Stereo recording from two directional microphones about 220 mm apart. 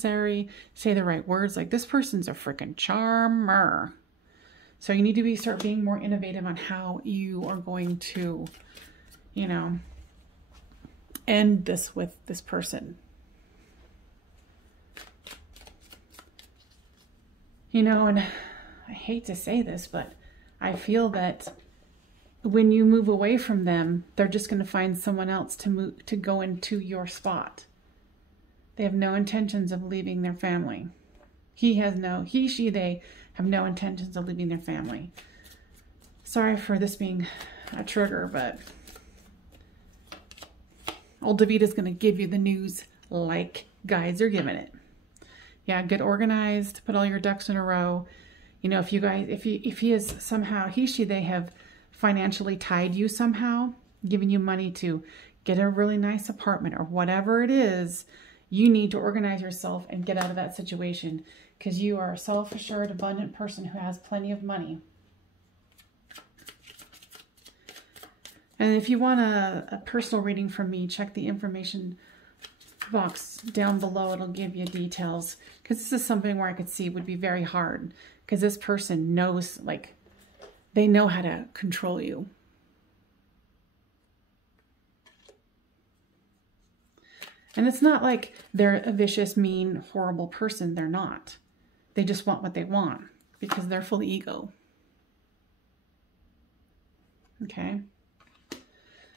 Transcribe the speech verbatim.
necessary, say the right words. Like, this person's a freaking charmer. So you need to be start being more innovative on how you are going to, you know, end this with this person. You know, and I hate to say this, but I feel that when you move away from them, they're just going to find someone else to move, to go into your spot. They have no intentions of leaving their family. He has no, he, she, they have no intentions of leaving their family. Sorry for this being a trigger, but old David is going to give you the news like guides are giving it. Yeah, get organized, put all your ducks in a row. You know, if you guys, if he, if he is somehow, he, she, they have financially tied you somehow, giving you money to get a really nice apartment or whatever it is, you need to organize yourself and get out of that situation, because you are a self-assured, abundant person who has plenty of money. And if you want a, a personal reading from me, check the information box down below. It'll give you details, because this is something where I could see would be very hard, because this person knows, like, they know how to control you. And it's not like they're a vicious, mean, horrible person. They're not. They just want what they want because they're full of ego. Okay.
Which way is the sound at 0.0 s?
50° right (ahead or behind).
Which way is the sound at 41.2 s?
50° right (ahead or behind).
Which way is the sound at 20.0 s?
50° right (ahead or behind).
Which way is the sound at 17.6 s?
50° right (ahead or behind).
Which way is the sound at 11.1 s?
45° right (ahead or behind).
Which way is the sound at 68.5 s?
50° right (ahead or behind).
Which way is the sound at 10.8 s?
45° right (ahead or behind).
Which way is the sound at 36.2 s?
50° right (ahead or behind).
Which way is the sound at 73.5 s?
45° right (ahead or behind).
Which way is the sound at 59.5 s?
45° right (ahead or behind).